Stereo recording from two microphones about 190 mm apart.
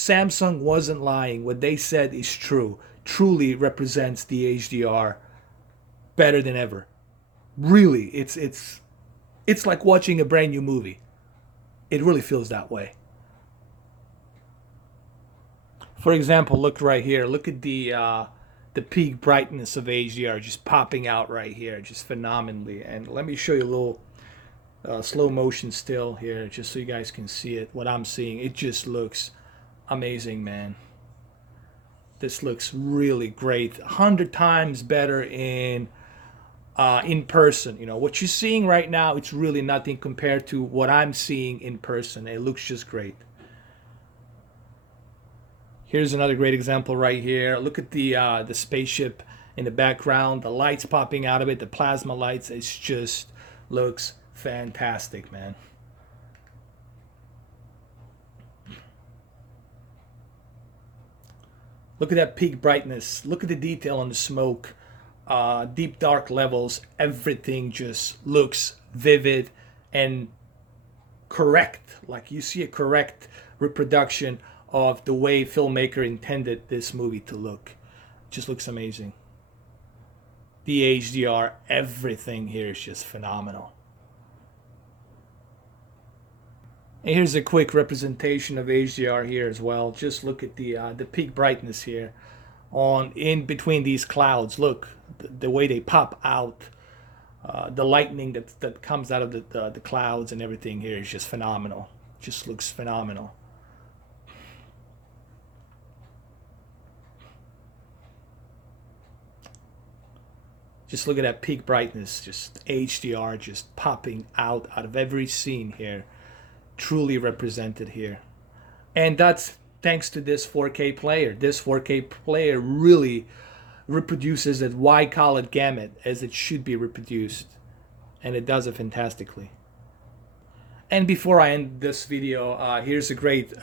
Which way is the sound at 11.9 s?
60° right (ahead or behind).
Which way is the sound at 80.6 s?
45° right (ahead or behind).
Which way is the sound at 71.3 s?
55° right (ahead or behind).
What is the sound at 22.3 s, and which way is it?
Speech, 60° right (ahead or behind).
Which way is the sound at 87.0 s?
40° right (ahead or behind).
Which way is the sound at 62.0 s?
50° right (ahead or behind).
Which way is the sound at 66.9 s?
55° right (ahead or behind).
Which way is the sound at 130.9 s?
50° right (ahead or behind).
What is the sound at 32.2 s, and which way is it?
Speech, 55° right (ahead or behind).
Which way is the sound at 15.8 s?
35° right (ahead or behind).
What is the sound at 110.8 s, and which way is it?
Speech, 50° right (ahead or behind).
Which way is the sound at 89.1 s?
55° right (ahead or behind).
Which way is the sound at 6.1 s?
45° right (ahead or behind).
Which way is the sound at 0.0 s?
50° right (ahead or behind).